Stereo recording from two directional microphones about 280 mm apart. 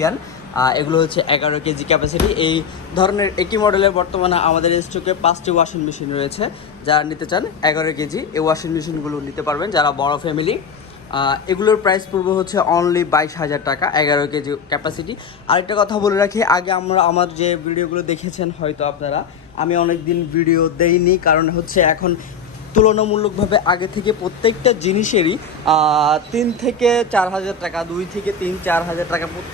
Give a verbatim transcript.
এগুলো হচ্ছে এগারো কেজি ক্যাপাসিটি। এই ধরনের একই মডেলের বর্তমানে আমাদের স্টকে পাঁচটি ওয়াশিং মেশিন রয়েছে। যারা নিতে চান এগারো কেজি এই ওয়াশিং মেশিনগুলো নিতে পারবেন যারা বড় ফ্যামিলি। এগুলোর প্রাইস পড়বে হচ্ছে অনলি বাইশ হাজার টাকা, এগারো কেজি ক্যাপাসিটি। আরেকটা কথা বলে রাখি, আগে আমরা আমার যে ভিডিওগুলো দেখেছেন হয়তো আপনারা, আমি অনেক দিন ভিডিও দেইনি, কারণ হচ্ছে এখন তুলনামূলকভাবে আগে থেকে প্রত্যেকটা জিনিসেরই তিন থেকে চার হাজার টাকা দুই থেকে তিন চার হাজার টাকা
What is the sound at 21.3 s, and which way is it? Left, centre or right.
Speech, left.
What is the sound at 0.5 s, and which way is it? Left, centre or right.
Speech, centre.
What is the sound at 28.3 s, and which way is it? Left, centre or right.
Speech, centre.